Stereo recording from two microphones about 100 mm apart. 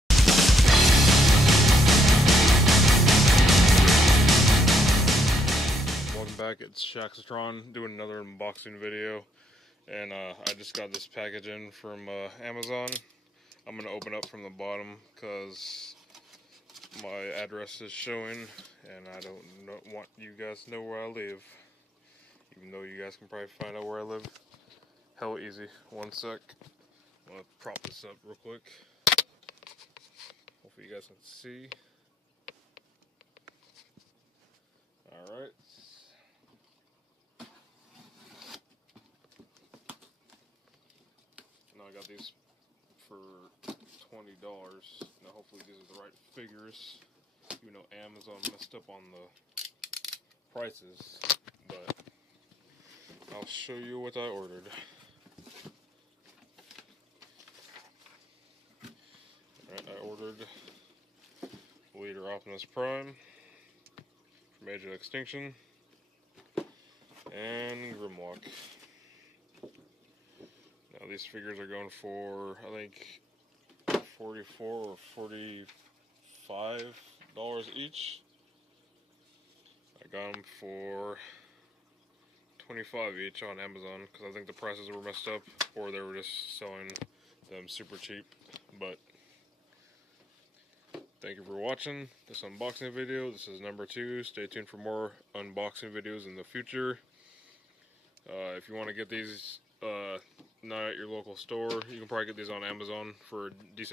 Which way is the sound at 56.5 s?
Centre (ahead or behind).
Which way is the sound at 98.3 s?
5° right (ahead or behind).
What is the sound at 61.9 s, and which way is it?
Speech, 15° right (ahead or behind).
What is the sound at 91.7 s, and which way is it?
Speech, 10° right (ahead or behind).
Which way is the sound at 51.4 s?
Centre (ahead or behind).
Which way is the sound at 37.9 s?
5° right (ahead or behind).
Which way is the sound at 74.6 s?
25° right (ahead or behind).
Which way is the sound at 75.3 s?
85° right.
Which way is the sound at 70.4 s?
5° left (ahead or behind).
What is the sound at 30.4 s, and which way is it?
Speech, centre (ahead or behind).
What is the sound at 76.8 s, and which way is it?
Speech, 75° right (ahead or behind).